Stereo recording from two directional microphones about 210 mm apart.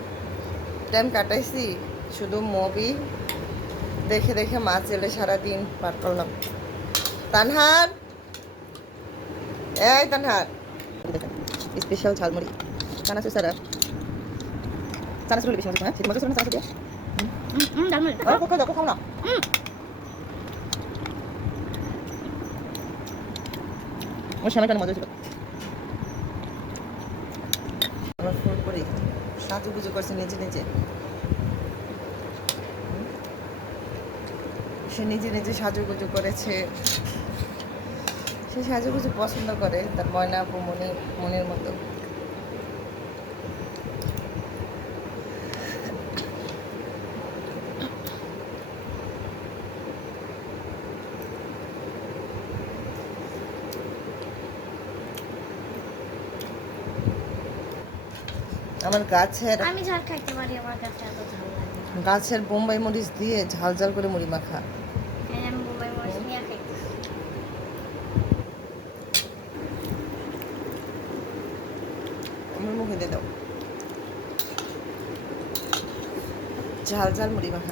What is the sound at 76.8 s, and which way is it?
Speech, 10° left (ahead or behind).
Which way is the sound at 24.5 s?
5° right (ahead or behind).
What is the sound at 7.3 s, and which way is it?
A woman's voice, 15° left (ahead or behind).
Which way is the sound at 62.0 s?
20° left (ahead or behind).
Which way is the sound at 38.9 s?
15° left (ahead or behind).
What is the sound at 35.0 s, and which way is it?
Speech, 15° left (ahead or behind).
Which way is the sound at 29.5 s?
15° left (ahead or behind).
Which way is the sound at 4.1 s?
15° left (ahead or behind).